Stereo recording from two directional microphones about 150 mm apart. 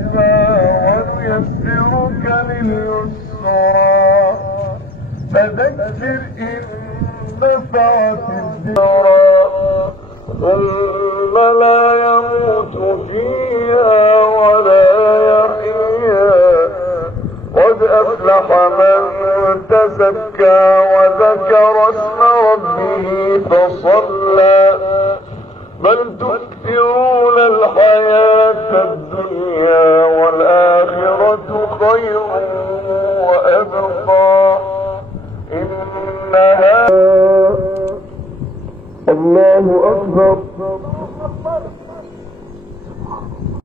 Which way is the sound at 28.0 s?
45° left (ahead or behind).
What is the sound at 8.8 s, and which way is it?
Music, 40° left (ahead or behind).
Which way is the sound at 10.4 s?
40° left (ahead or behind).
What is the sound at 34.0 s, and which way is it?
Music, 40° left (ahead or behind).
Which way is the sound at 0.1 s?
90° left.